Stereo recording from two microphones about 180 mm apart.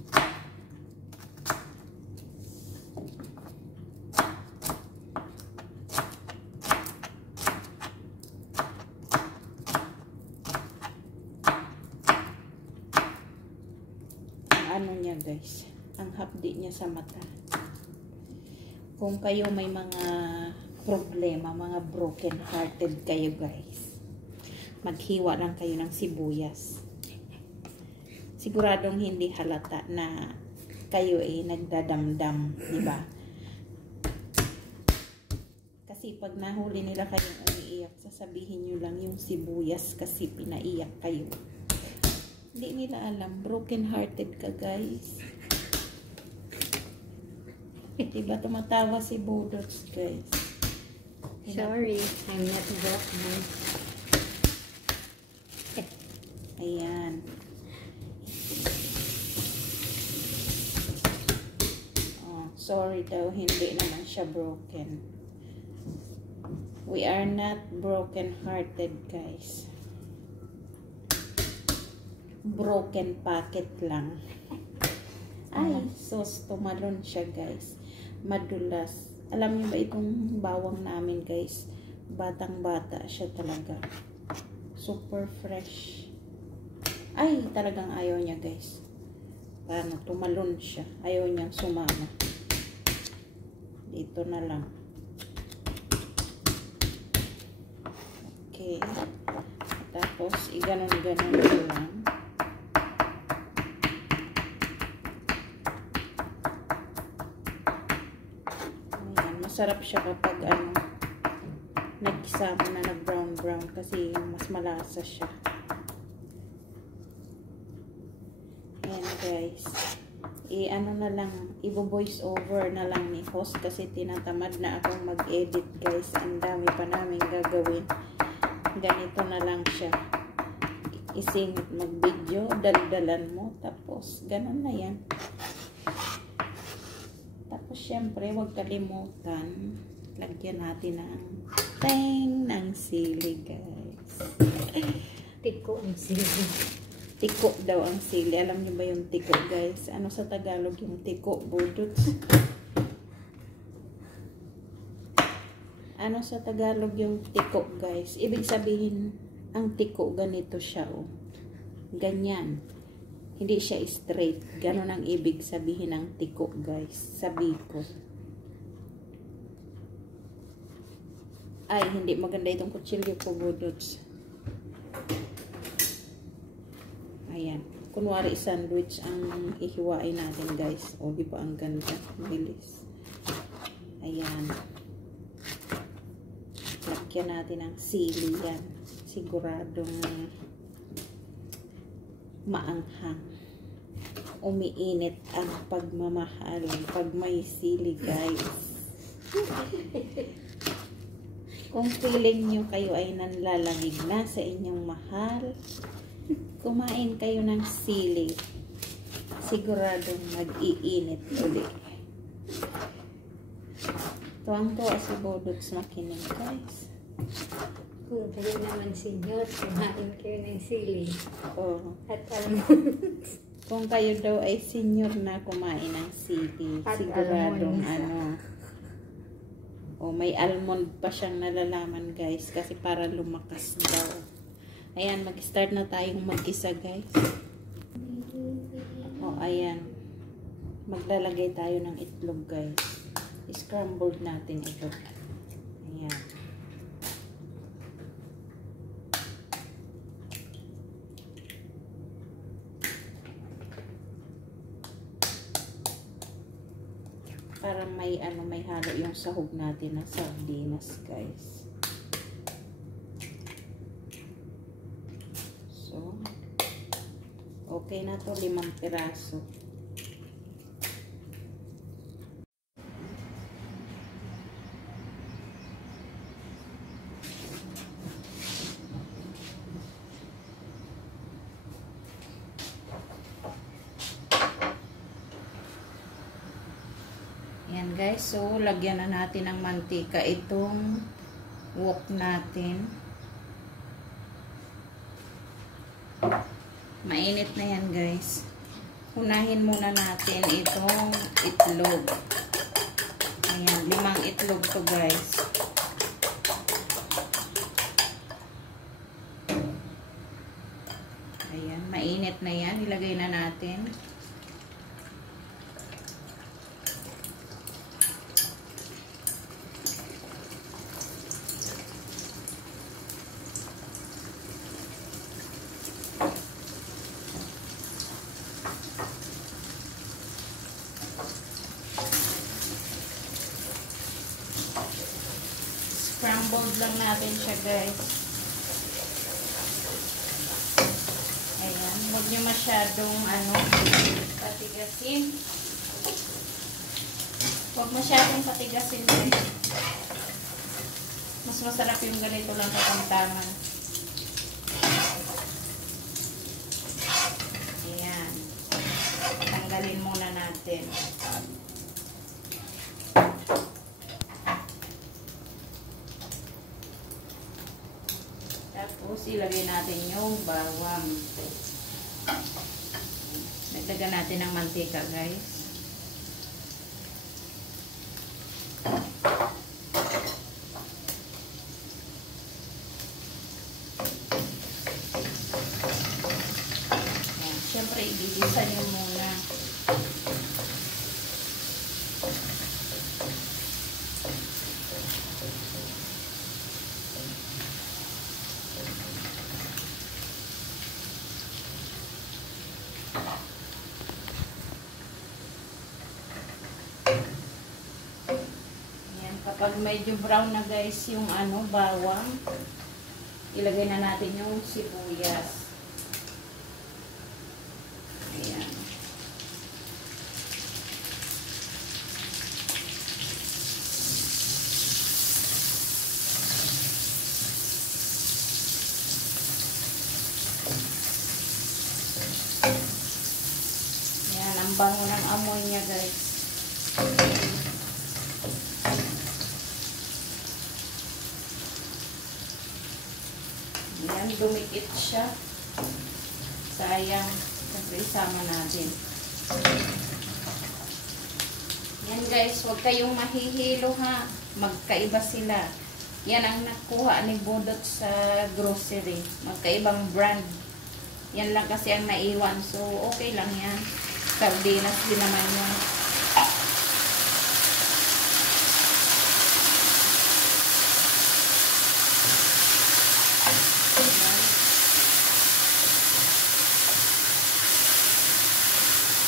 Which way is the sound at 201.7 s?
35° right (ahead or behind).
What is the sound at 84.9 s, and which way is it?
Speech, 25° right (ahead or behind).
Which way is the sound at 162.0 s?
25° right (ahead or behind).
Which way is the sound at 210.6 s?
30° right (ahead or behind).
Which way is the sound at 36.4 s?
35° right (ahead or behind).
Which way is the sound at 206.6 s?
35° right (ahead or behind).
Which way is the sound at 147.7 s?
30° right (ahead or behind).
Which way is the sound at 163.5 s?
30° right (ahead or behind).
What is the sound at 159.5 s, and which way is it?
A woman's voice, 25° right (ahead or behind).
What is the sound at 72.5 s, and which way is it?
A woman's voice, 30° right (ahead or behind).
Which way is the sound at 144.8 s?
40° right (ahead or behind).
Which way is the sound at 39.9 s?
35° right (ahead or behind).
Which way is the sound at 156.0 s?
30° right (ahead or behind).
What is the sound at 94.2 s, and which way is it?
A woman's voice, 30° right (ahead or behind).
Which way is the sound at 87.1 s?
25° right (ahead or behind).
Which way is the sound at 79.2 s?
30° right (ahead or behind).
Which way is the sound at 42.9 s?
40° right (ahead or behind).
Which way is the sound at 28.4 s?
40° right (ahead or behind).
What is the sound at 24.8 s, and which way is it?
A woman's voice, 35° right (ahead or behind).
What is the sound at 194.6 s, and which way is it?
A woman's voice, 30° right (ahead or behind).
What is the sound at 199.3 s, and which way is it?
Speech, 5° left (ahead or behind).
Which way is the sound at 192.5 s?
30° right (ahead or behind).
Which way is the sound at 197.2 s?
30° right (ahead or behind).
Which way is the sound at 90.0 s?
30° right (ahead or behind).